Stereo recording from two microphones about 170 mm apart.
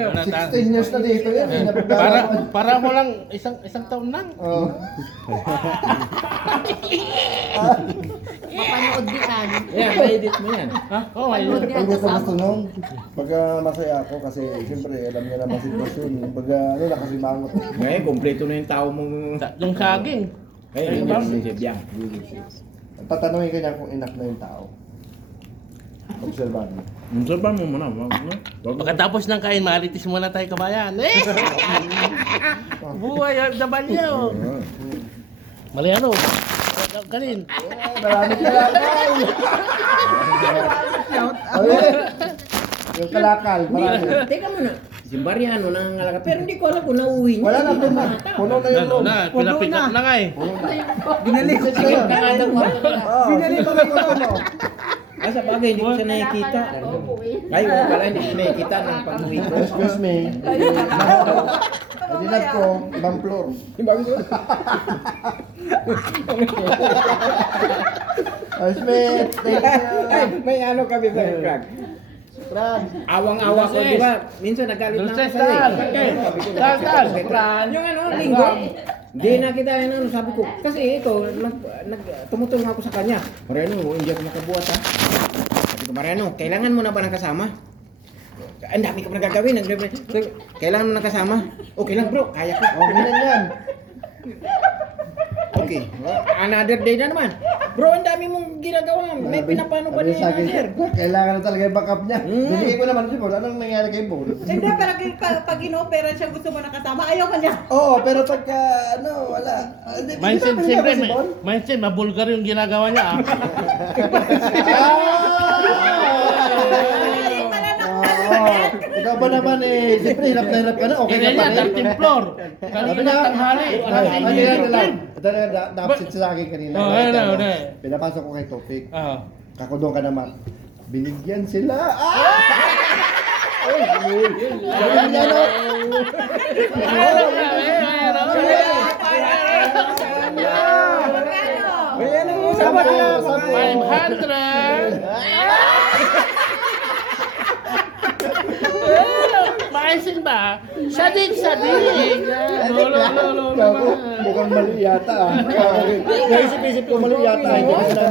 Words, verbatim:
sixteen years na dito yan. Para, para mo lang isang isang taon lang. Oo. Mapanood diyan. Yan, na-edit mo yan. Ha? Oo, ayun. Pag gusto gusto nung, pagka masaya ako kasi siyempre alam niya naman sitwasyon. Pagka ano na kasi mangot. Ngayon, kompleto na yung tao mong... Yung saging. Ngayon, yung leadership yan. Tatanungin ka niya kung inak na yung tao. Observan mo. Observan mo muna. Pagkatapos ng kain, malitis muna tayo kabayan. Eh! Buhay ang dabalyo. Mali ano? Kanin. Marami kalakal. Yung kalakal, marami. Teka muna. Simbariano na ngalakal. Pero hindi ko alam kung nauwi niya. Wala na po na. Puno na yung room. Pinapick up na nga eh. Binalik ko siya. Binalik ko na yung Ah, sa bagay, hindi ko siya nakikita. Ay, wala pala, hindi ko nakikita ng pag-uwi ko. Excuse me. Adinag ko, ibang floor. Ibang floor? Smith, thank you. Ay, may ano kami sa Frank. Frank. Awang-awa ko, di ba? Minsan nagalit na ako sa iyo. Tal, tal. Yung ano, linggo. Hindi nakita yun ano, sabi ko. Kasi ito, nag, nag, tumutulong ako sa kanya. Mariano, hindi ako nakabuhat ha. Sabi ko, Mariano, kailangan mo na ba ng kasama? Ang dami ko na gagawin. Kailangan mo ng kasama? Okay lang bro, kaya ko. Okay lang yan. Okay, another day na naman. Bro, ang dami mong ginagawa. May pinapano ba niya another? Kailangan na talaga yung backup niya. Binigay ko naman si Paul. Anong nangyari kay Paul? Hindi, pero pag in-opera siya gusto mo nakasama, ayaw ka niya. Oo, pero pagka, ano, wala. Mindset, siyempre, mindset, mabulgar yung ginagawa niya. Ah! Ikaw ba naman eh, siyempre hirap na hirap ka na, okay na pa rin. thirteenth floor. Kanina tanghali. Ano yan lang? Ito na, na-upset sa akin kanina. Oo, ano, ano. Pinapasok ko kay Topik. Kakudong ka naman. Binigyan sila. Ah! Ay, yun. Sabi niya, no? Ano ka, eh? Ano ka, eh? five hundred. Maisin ba? Sadig, sadig. Lolo, lolo, lolo. Mukhang mali yata. Naisip-isip ko mali yata.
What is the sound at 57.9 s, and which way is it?
A woman's voice, 45° left (ahead or behind).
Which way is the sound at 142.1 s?
40° left (ahead or behind).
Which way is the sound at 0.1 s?
20° left (ahead or behind).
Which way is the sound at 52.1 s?
45° left (ahead or behind).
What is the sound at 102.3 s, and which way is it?
A woman's voice, 45° left (ahead or behind).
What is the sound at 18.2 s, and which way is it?
Speech, 40° left (ahead or behind).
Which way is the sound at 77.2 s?
35° left (ahead or behind).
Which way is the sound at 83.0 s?
45° left (ahead or behind).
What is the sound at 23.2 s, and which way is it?
Speech, 20° left (ahead or behind).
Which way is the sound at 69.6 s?
40° left (ahead or behind).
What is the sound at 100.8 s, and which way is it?
A man's voice, 20° left (ahead or behind).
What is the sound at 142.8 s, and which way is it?
Speech, 35° left (ahead or behind).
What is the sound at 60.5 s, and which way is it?
Speech, 75° left (ahead or behind).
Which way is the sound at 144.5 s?
20° left (ahead or behind).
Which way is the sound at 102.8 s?
25° left (ahead or behind).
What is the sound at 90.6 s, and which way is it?
Speech, 40° left (ahead or behind).